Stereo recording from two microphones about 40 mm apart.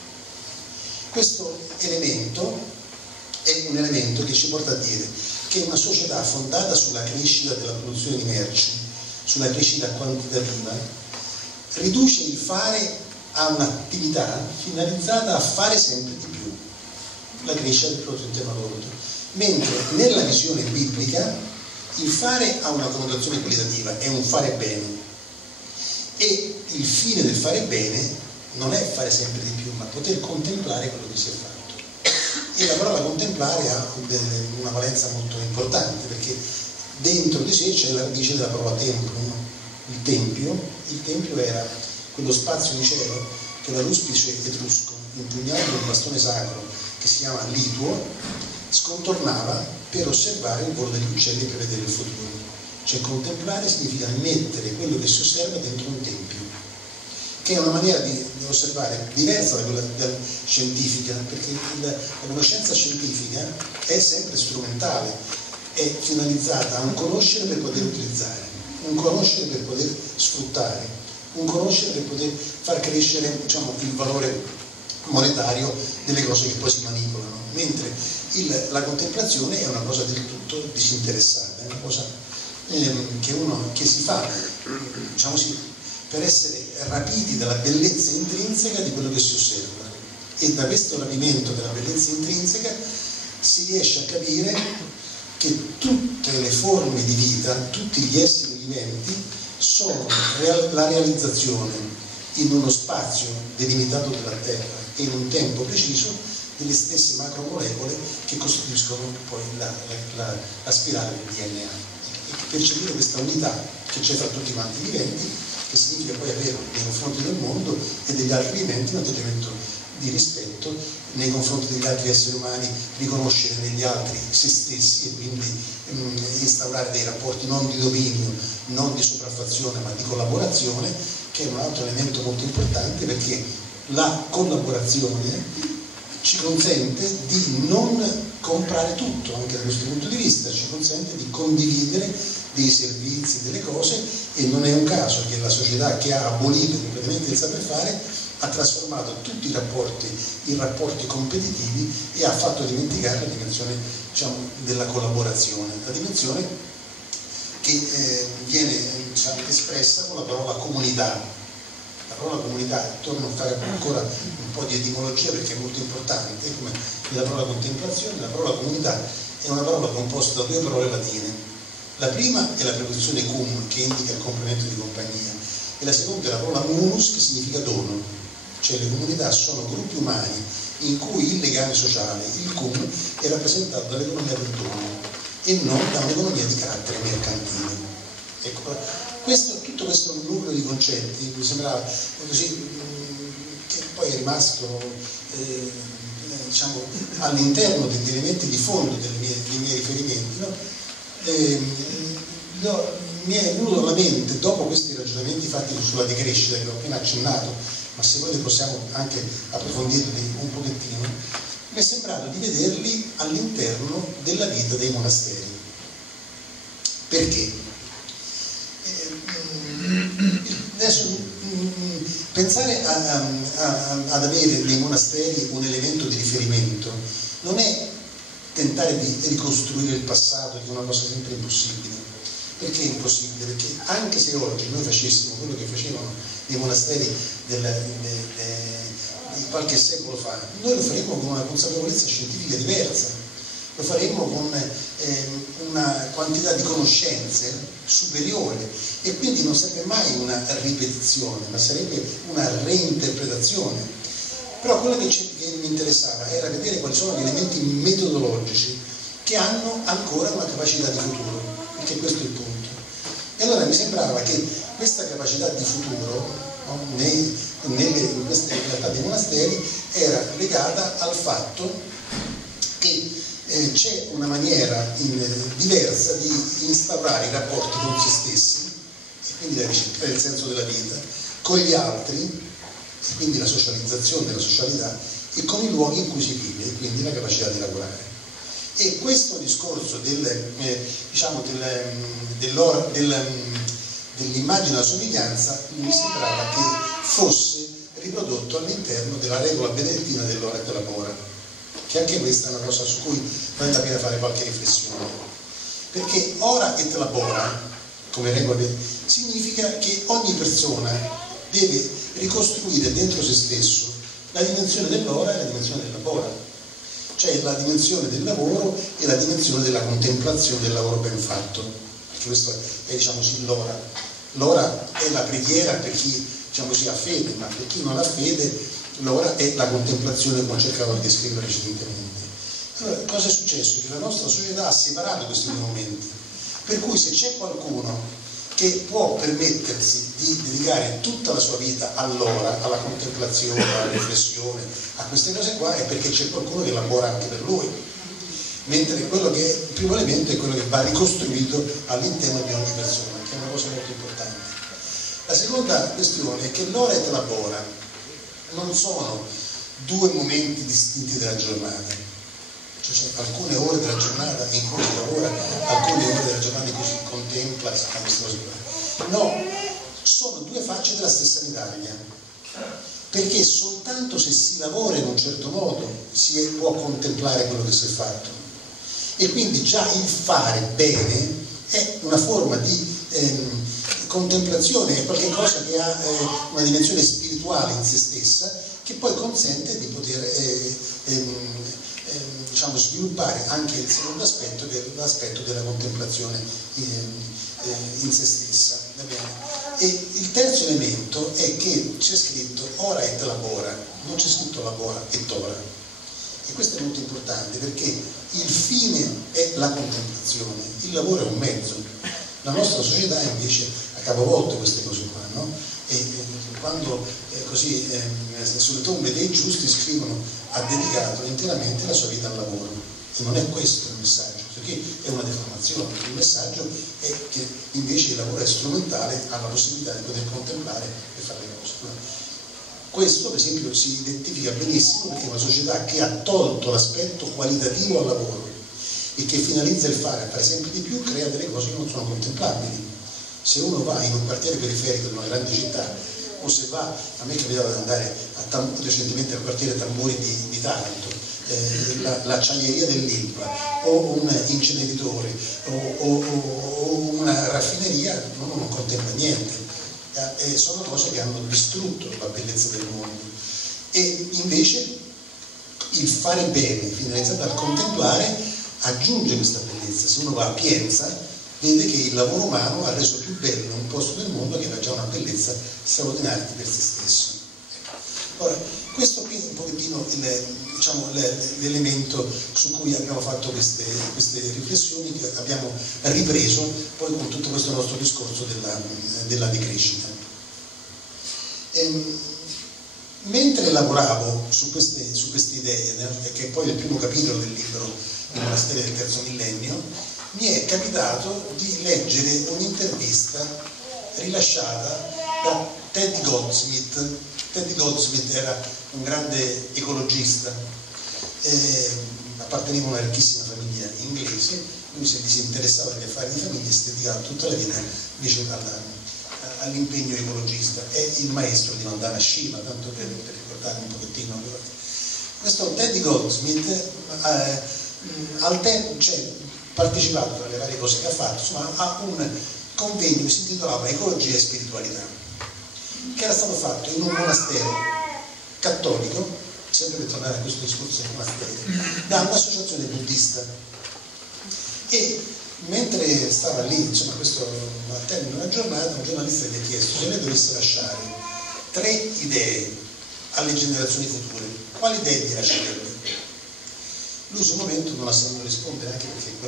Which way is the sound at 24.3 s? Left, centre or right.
Centre.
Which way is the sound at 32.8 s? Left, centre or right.
Centre.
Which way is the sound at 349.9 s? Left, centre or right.
Centre.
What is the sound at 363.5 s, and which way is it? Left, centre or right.
Speech, centre.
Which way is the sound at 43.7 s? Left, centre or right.
Right.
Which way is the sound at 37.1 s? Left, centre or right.
Right.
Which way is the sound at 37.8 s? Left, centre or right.
Centre.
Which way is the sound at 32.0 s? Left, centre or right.
Centre.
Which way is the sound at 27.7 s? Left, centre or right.
Right.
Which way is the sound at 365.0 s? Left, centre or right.
Centre.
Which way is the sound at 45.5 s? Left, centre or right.
Centre.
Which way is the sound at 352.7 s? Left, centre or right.
Right.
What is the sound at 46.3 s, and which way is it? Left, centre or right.
A man's voice, centre.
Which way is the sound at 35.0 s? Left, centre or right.
Centre.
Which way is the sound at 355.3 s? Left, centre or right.
Centre.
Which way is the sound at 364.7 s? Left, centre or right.
Centre.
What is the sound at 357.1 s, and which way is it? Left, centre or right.
Speech, centre.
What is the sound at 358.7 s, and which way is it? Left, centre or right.
A man's voice, right.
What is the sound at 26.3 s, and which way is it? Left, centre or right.
Speech, centre.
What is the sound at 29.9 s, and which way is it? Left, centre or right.
Speech, centre.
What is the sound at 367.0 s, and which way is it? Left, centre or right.
Speech, centre.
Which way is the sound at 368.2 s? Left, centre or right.
Centre.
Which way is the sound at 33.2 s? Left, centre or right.
Right.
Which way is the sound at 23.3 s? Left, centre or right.
Centre.